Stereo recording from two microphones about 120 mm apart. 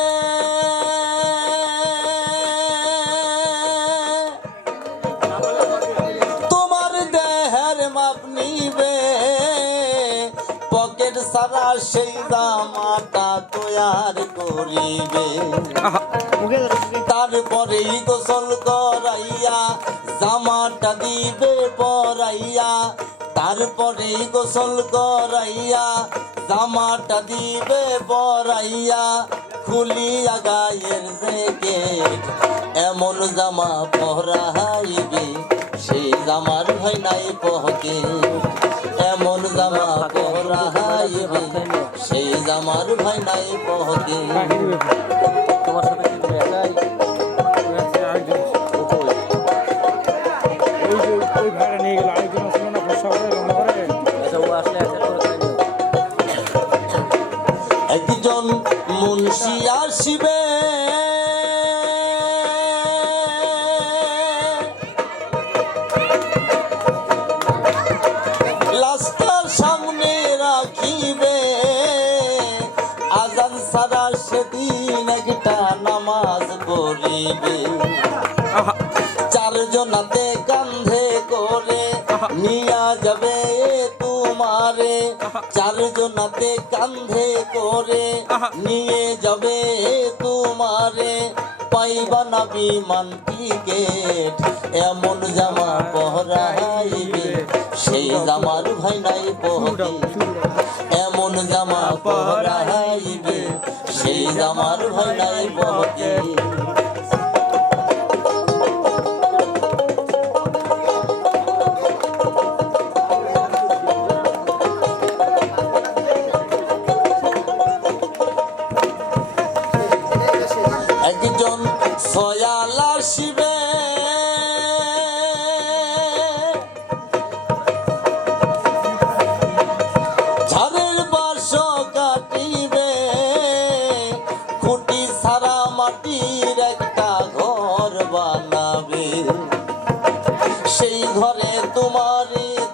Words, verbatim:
তোমার দেহের মাপ নিবে পকেট সারা সেই জামাটা তৈয়ার করিবে তারপরেই গোসল করাইয়া জামাটা দিবে পরাইয়া তারপরেই গোসল করাইয়া জামাটা দিবে পরাইয়া খুলিয়া গায়ের জ্যাকেট এমন জামা পরাইবে সেই জামার হয় নাই পকেট এমন জামা পরাইবে সেই জামার ভাই নাই পকেট তোমার সাথে কি করে যায় ওই ভাড়া নিয়ে গেল আরেকজন ছিল না বসা করে লম্বা করে আচ্ছা ও আসলে একটা করে তাই একজন মুন্সি আসবে রাস্তার সামনে রাখিবে আজান সারা সেদিন একটা নামাজ পড়িবে চারজনাতে কান্ধে করে নিয়া যাবে তোমারে চারজনাতে কান্ধে করে নিয়ে যাবে তোমারে পাইবা না বিমান টিকেট এমন জামা পরাইবে সেই জামার ভাই নাই পকেট এমন জামা পরাইবে সেই জামার ভাই নাই পকেট একজন সয়াল আসিবে ঝড়ের বাস কাটিবে খুঁটি সারা মাটির একটা ঘর বানাবে সেই ঘরে তোমার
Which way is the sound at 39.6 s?
45° left (ahead or behind).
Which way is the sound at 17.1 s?
40° left (ahead or behind).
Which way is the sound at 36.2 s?
45° left (ahead or behind).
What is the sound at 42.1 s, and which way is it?
Music, 45° left (ahead or behind).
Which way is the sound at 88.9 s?
45° left (ahead or behind).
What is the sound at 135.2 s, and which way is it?
Music, 50° left (ahead or behind).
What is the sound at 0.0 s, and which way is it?
Music, 40° left (ahead or behind).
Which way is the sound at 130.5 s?
45° left (ahead or behind).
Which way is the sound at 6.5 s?
45° left (ahead or behind).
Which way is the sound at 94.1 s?
45° left (ahead or behind).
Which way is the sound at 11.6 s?
45° left (ahead or behind).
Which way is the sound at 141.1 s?
45° left (ahead or behind).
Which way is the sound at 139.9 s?
10° right (ahead or behind).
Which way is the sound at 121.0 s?
45° left (ahead or behind).